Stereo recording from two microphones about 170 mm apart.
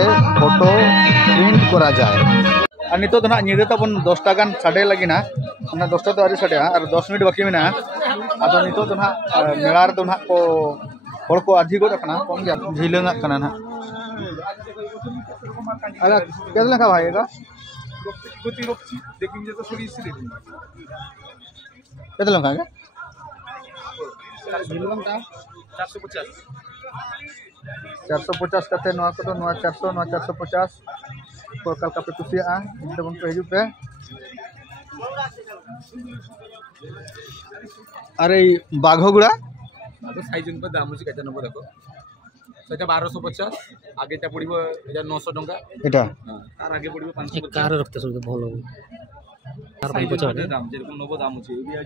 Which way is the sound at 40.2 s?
90° right.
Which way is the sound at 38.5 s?
25° left (ahead or behind).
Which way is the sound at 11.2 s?
10° left (ahead or behind).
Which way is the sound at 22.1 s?
25° left (ahead or behind).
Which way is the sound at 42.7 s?
90° right.